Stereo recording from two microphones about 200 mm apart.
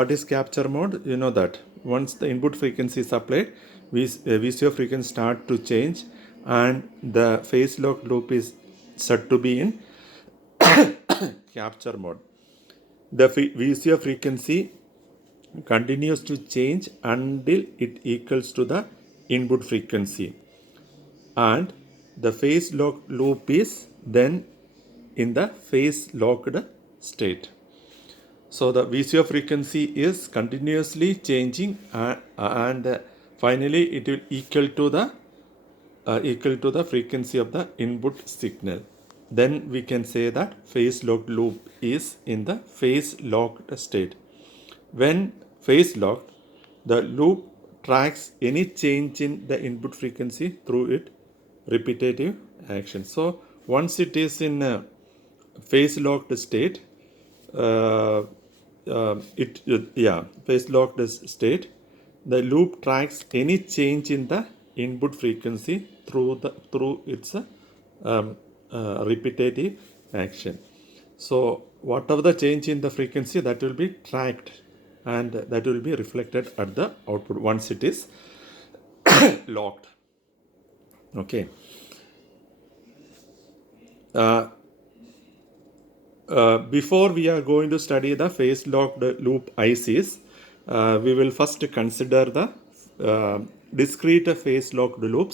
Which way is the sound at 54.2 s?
30° right (ahead or behind).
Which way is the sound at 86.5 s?
30° right (ahead or behind).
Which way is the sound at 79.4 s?
30° right (ahead or behind).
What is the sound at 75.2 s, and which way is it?
Speech, 25° right (ahead or behind).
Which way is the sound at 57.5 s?
30° right (ahead or behind).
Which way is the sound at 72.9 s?
25° right (ahead or behind).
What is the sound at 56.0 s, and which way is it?
Speech, 25° right (ahead or behind).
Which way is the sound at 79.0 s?
20° right (ahead or behind).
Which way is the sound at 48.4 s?
35° right (ahead or behind).